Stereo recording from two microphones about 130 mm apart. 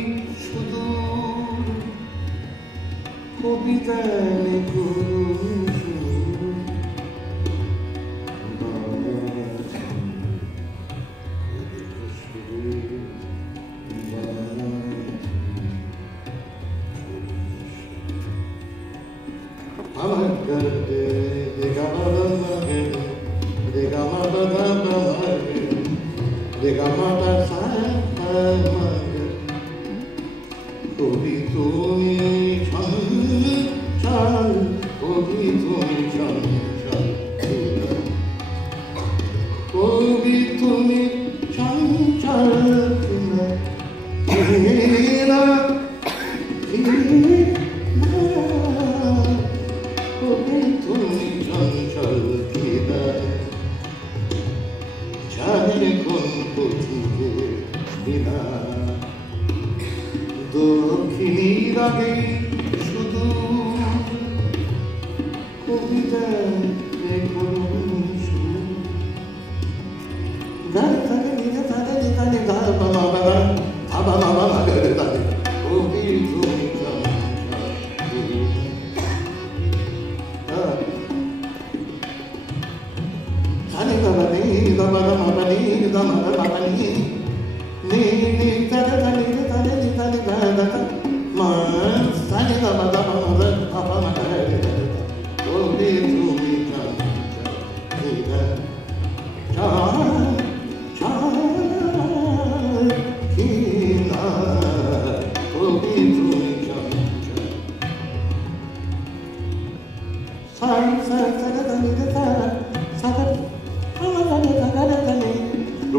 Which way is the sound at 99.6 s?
25° left (ahead or behind).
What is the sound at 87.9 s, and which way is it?
Music, 25° left (ahead or behind).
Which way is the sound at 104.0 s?
25° left (ahead or behind).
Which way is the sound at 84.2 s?
25° left (ahead or behind).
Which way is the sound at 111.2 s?
20° left (ahead or behind).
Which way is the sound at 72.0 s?
25° left (ahead or behind).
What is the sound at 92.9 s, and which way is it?
Music, 25° left (ahead or behind).